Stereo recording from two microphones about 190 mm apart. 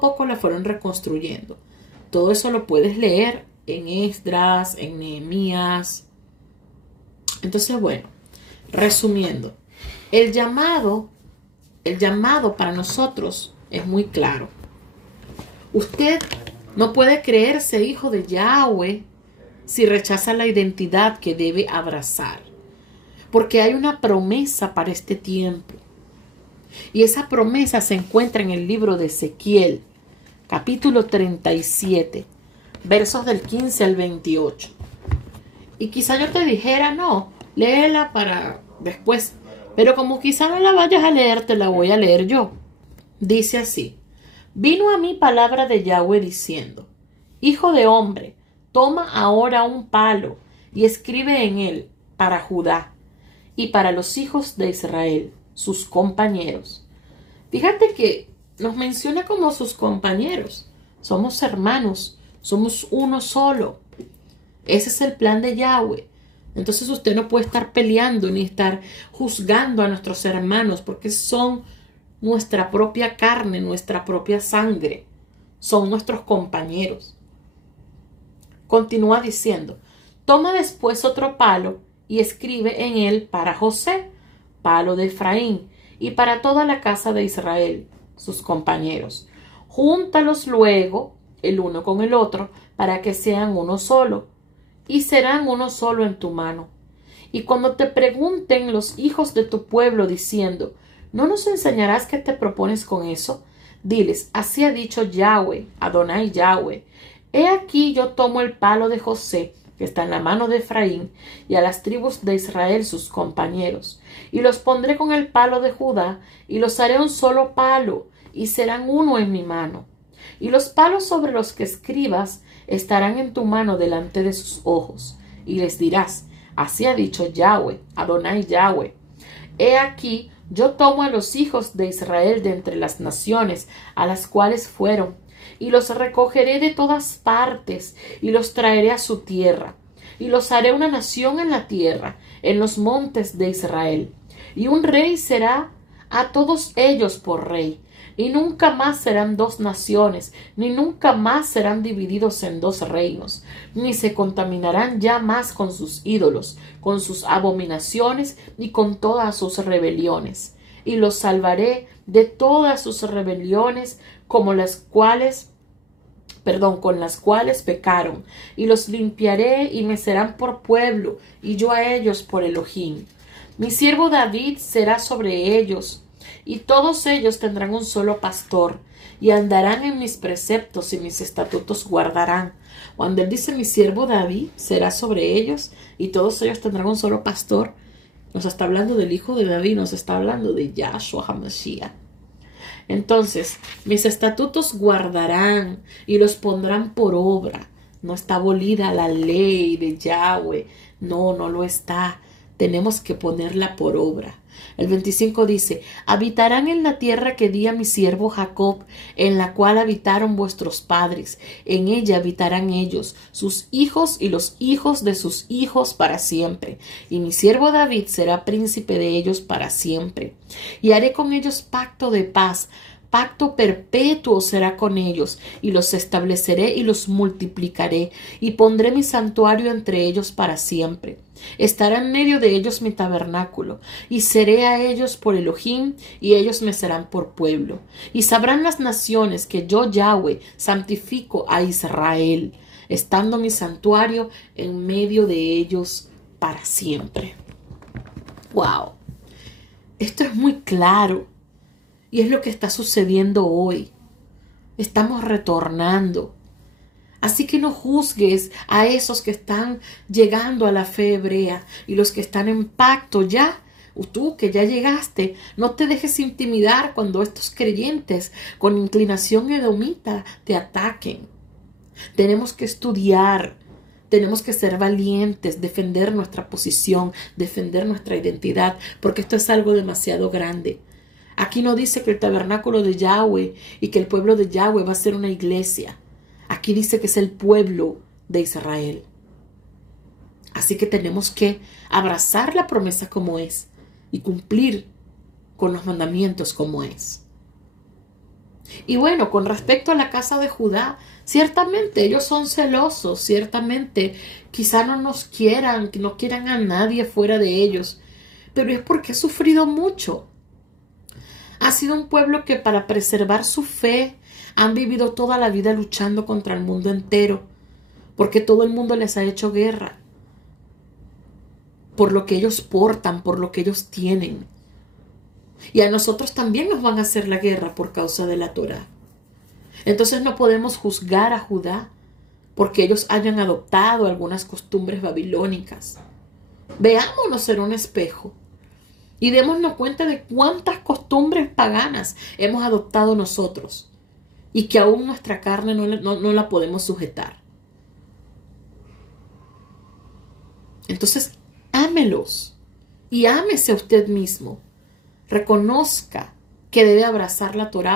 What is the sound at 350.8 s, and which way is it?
Speech, 45° left (ahead or behind).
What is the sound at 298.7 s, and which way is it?
A woman's voice, 50° left (ahead or behind).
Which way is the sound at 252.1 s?
50° left (ahead or behind).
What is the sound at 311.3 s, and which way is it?
Speech, 50° left (ahead or behind).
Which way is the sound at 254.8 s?
45° left (ahead or behind).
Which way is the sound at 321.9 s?
45° left (ahead or behind).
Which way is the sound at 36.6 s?
40° left (ahead or behind).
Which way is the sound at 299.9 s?
45° left (ahead or behind).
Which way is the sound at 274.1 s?
45° left (ahead or behind).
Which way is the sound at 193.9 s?
45° left (ahead or behind).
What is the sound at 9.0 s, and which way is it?
Speech, 50° left (ahead or behind).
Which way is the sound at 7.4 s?
50° left (ahead or behind).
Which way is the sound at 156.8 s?
20° left (ahead or behind).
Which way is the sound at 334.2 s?
40° left (ahead or behind).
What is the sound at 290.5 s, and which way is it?
A woman's voice, 50° left (ahead or behind).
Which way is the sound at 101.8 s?
25° left (ahead or behind).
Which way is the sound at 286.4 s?
45° left (ahead or behind).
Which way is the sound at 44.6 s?
35° left (ahead or behind).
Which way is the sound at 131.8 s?
25° left (ahead or behind).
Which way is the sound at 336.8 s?
45° left (ahead or behind).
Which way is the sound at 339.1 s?
45° left (ahead or behind).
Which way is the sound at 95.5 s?
25° left (ahead or behind).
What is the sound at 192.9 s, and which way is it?
A woman's voice, 35° left (ahead or behind).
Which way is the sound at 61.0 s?
35° left (ahead or behind).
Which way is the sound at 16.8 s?
45° left (ahead or behind).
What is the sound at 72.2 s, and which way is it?
Speech, 45° left (ahead or behind).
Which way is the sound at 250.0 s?
40° left (ahead or behind).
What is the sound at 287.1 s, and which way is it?
Speech, 30° left (ahead or behind).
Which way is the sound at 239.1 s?
35° left (ahead or behind).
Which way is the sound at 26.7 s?
45° left (ahead or behind).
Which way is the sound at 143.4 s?
25° left (ahead or behind).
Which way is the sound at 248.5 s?
30° left (ahead or behind).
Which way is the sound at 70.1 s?
40° left (ahead or behind).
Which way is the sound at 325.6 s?
45° left (ahead or behind).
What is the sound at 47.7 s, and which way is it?
A woman's voice, 35° left (ahead or behind).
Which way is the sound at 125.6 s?
30° left (ahead or behind).